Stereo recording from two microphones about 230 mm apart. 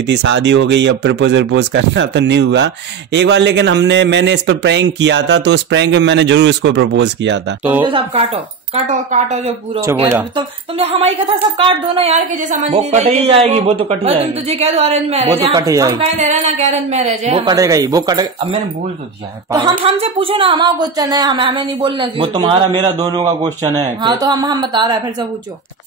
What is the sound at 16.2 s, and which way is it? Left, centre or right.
Speech, right.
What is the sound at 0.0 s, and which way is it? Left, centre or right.
Speech, right.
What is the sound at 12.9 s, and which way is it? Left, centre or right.
Speech, right.